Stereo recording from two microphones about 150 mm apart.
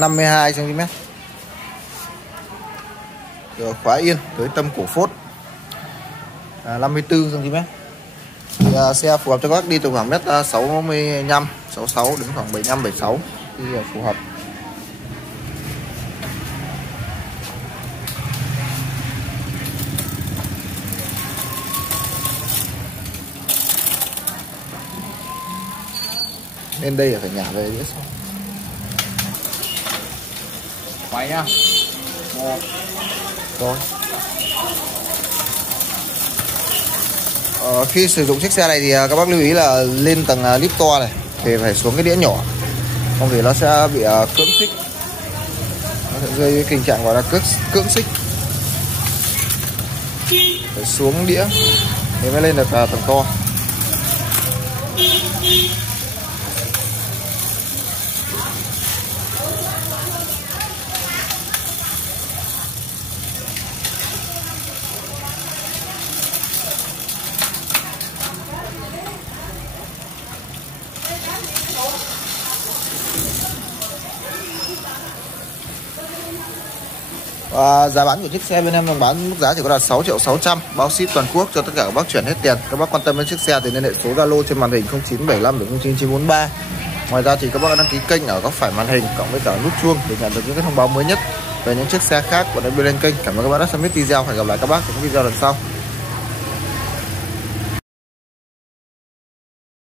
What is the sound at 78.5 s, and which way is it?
Speech, 45° left (ahead or behind).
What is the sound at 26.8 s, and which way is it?
Speech, 15° right (ahead or behind).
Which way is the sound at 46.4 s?
Centre (ahead or behind).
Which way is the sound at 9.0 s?
15° left (ahead or behind).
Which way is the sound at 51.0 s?
Centre (ahead or behind).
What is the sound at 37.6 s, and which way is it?
Speech, centre (ahead or behind).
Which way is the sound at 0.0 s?
10° left (ahead or behind).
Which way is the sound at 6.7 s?
15° right (ahead or behind).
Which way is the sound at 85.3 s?
25° right (ahead or behind).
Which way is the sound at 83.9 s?
15° right (ahead or behind).